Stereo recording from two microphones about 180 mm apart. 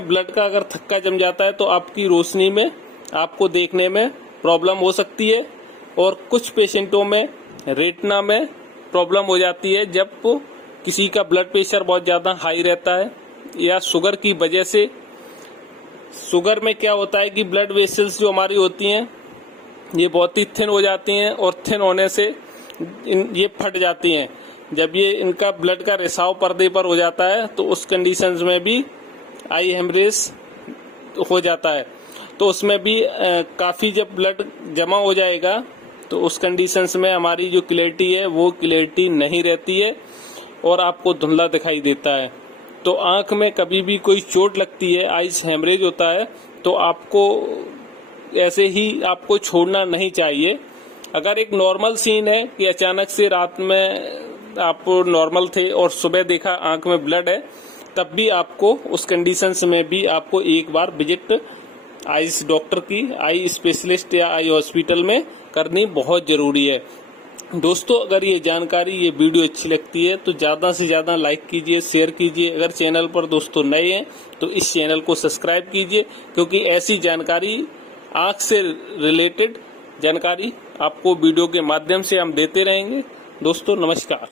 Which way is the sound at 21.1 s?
30° left (ahead or behind).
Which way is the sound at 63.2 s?
40° left (ahead or behind).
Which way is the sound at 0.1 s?
40° left (ahead or behind).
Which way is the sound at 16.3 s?
40° left (ahead or behind).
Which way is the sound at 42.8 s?
35° left (ahead or behind).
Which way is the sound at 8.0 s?
25° left (ahead or behind).